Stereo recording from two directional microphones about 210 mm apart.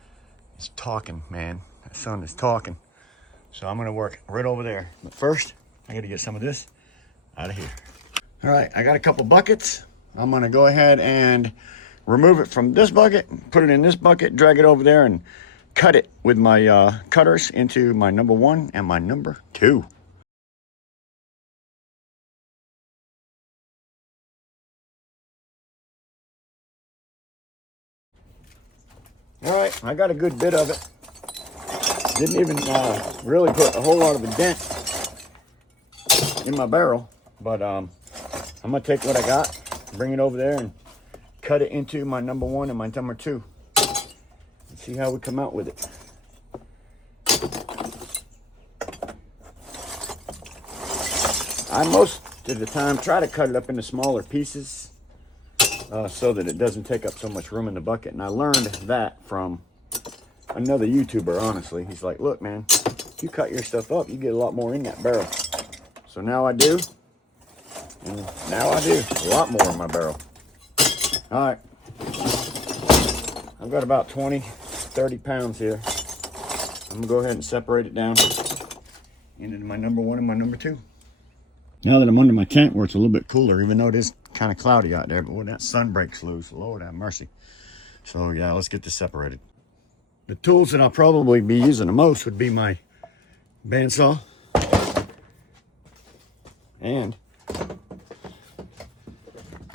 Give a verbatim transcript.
is talking, man. That sun is talking. So I'm gonna work right over there. But first, I gotta get some of this out of here. All right, I got a couple buckets. I'm gonna go ahead and remove it from this bucket, put it in this bucket, drag it over there, and cut it with my uh, cutters into my number one and my number two. All right, I got a good bit of it. Didn't even uh, really put a whole lot of a dent in my barrel, but um, I'm gonna take what I got, bring it over there, and cut it into my number one and my number two. Let's see how we come out with it. I most of the time try to cut it up into smaller pieces uh, so that it doesn't take up so much room in the bucket. And I learned that from another YouTuber, honestly. He's like, look, man, if you cut your stuff up, you get a lot more in that barrel. So now I do. And now I do a lot more in my barrel. All right. I've got about twenty, thirty pounds here. I'm gonna go ahead and separate it down into my number one and my number two. Now that I'm under my tent where it's a little bit cooler, even though it is kind of cloudy out there, but when that sun breaks loose, Lord have mercy. So yeah, let's get this separated. The tools that I'll probably be using the most would be my bandsaw and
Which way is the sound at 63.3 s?
Centre (ahead or behind).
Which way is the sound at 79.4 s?
50° left (ahead or behind).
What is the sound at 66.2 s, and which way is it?
Speech, 20° left (ahead or behind).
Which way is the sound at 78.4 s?
30° left (ahead or behind).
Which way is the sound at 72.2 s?
Centre (ahead or behind).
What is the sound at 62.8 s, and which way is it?
Keys jangling, centre (ahead or behind).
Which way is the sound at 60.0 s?
Centre (ahead or behind).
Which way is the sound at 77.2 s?
20° left (ahead or behind).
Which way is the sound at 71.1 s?
25° left (ahead or behind).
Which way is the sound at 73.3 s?
Centre (ahead or behind).